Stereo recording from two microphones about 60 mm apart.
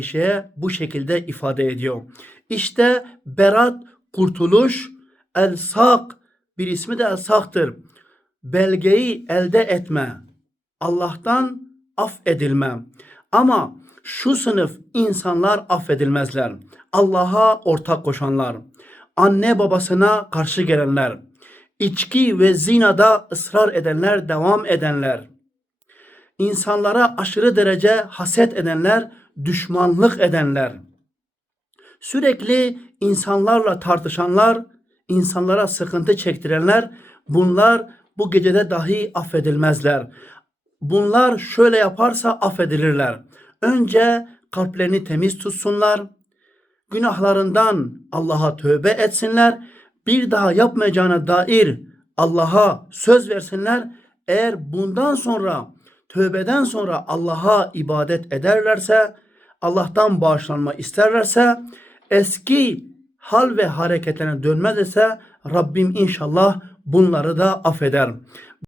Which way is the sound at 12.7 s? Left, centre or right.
Left.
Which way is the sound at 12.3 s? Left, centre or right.
Centre.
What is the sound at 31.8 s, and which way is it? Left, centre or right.
Speech, left.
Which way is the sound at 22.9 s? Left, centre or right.
Left.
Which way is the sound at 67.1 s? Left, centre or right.
Left.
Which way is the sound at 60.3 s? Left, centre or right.
Centre.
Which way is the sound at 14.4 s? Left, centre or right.
Left.